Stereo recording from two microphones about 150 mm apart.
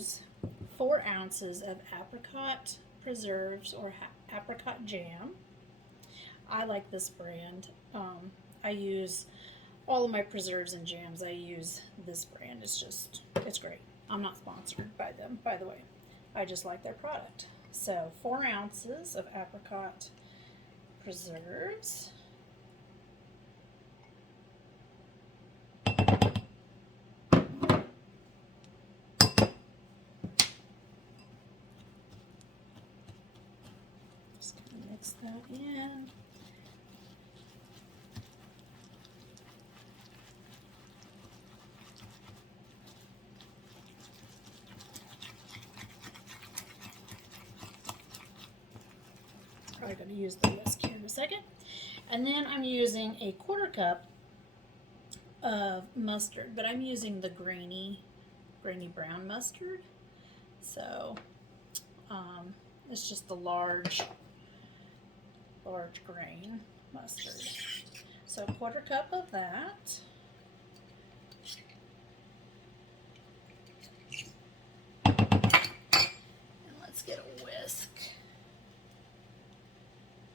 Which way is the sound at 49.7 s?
50° right (ahead or behind).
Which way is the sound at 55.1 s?
40° right (ahead or behind).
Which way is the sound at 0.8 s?
40° right (ahead or behind).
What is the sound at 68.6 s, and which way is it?
A woman's voice, 35° right (ahead or behind).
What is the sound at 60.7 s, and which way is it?
Typing, 35° right (ahead or behind).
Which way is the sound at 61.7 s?
35° right (ahead or behind).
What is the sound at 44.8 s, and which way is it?
Rub, centre (ahead or behind).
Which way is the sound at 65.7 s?
35° right (ahead or behind).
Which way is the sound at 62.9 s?
40° right (ahead or behind).